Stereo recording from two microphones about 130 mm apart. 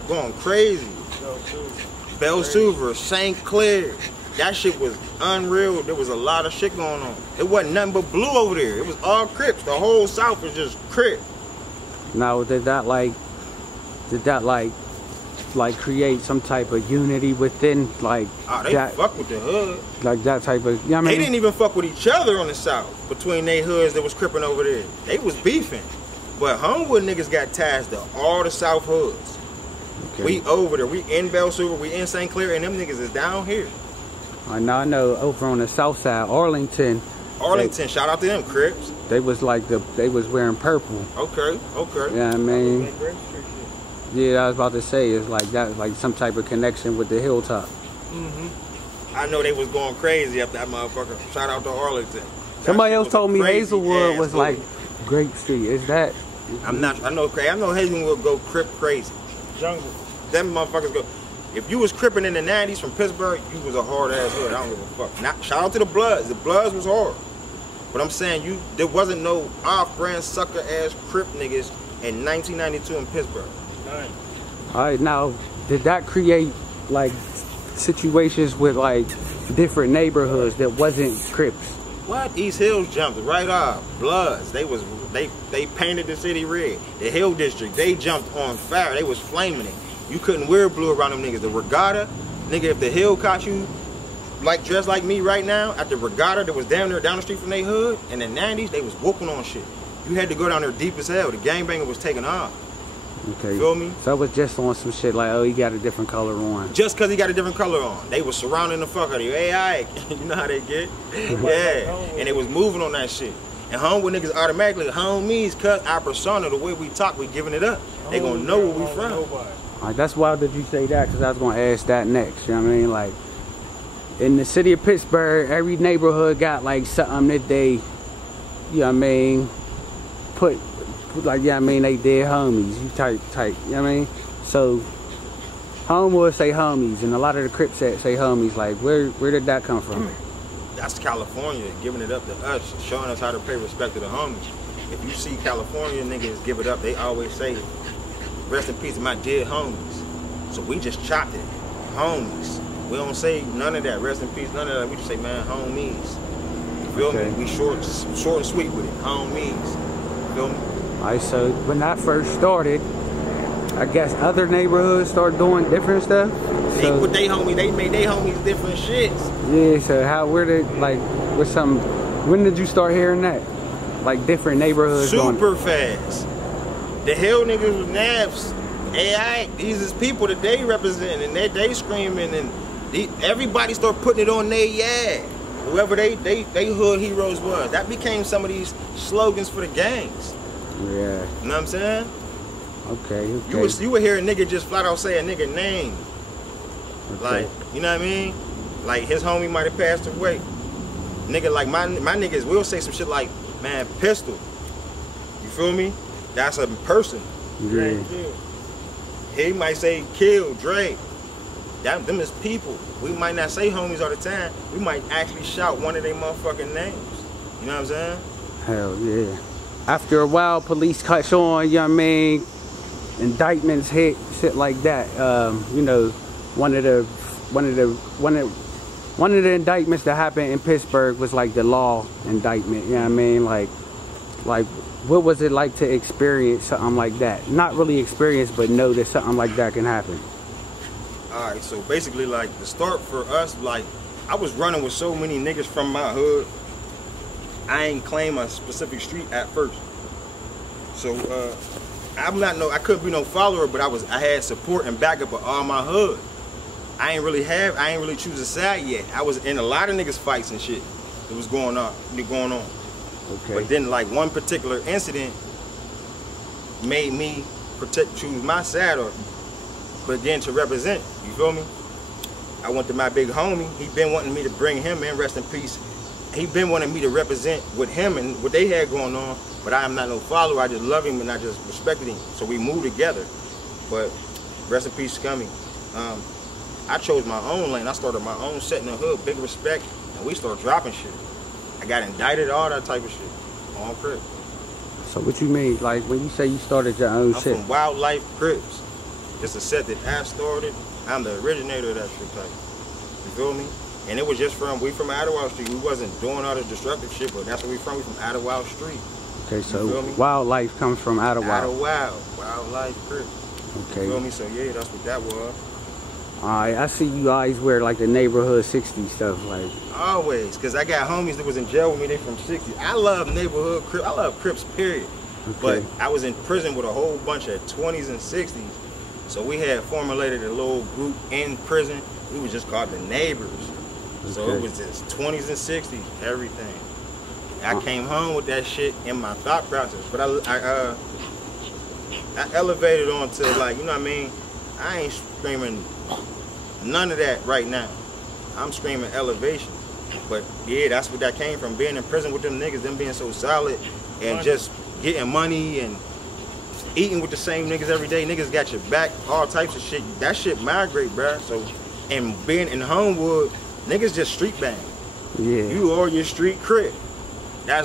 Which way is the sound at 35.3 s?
15° left (ahead or behind).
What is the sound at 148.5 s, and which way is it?
Speech, centre (ahead or behind).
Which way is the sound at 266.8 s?
Centre (ahead or behind).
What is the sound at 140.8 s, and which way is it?
Speech, centre (ahead or behind).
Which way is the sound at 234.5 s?
5° left (ahead or behind).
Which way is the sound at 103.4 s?
35° left (ahead or behind).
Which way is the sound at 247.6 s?
Centre (ahead or behind).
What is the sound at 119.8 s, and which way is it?
Speech, 5° left (ahead or behind).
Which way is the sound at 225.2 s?
5° left (ahead or behind).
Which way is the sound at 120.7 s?
30° left (ahead or behind).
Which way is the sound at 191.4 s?
Centre (ahead or behind).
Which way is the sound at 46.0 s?
Centre (ahead or behind).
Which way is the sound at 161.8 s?
25° left (ahead or behind).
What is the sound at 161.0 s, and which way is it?
Speech, 5° left (ahead or behind).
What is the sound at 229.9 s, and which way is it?
Speech, 10° left (ahead or behind).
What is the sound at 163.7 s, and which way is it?
Speech, 20° left (ahead or behind).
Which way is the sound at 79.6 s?
15° left (ahead or behind).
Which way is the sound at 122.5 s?
25° left (ahead or behind).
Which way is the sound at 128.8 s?
Centre (ahead or behind).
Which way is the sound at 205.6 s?
Centre (ahead or behind).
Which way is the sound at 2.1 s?
Centre (ahead or behind).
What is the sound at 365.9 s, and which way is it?
Speech, 5° right (ahead or behind).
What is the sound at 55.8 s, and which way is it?
Speech, 5° left (ahead or behind).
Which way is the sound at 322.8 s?
Centre (ahead or behind).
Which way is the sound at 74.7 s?
20° left (ahead or behind).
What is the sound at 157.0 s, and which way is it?
Speech, centre (ahead or behind).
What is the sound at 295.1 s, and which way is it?
Speech, 25° left (ahead or behind).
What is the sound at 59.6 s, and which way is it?
Speech, 15° right (ahead or behind).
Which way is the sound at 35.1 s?
30° left (ahead or behind).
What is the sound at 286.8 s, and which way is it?
Speech, 5° right (ahead or behind).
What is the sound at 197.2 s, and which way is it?
Speech, centre (ahead or behind).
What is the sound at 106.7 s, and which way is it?
A man's voice, centre (ahead or behind).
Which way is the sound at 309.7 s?
10° left (ahead or behind).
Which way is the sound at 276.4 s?
5° right (ahead or behind).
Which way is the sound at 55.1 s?
30° left (ahead or behind).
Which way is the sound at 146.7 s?
Centre (ahead or behind).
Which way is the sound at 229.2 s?
15° left (ahead or behind).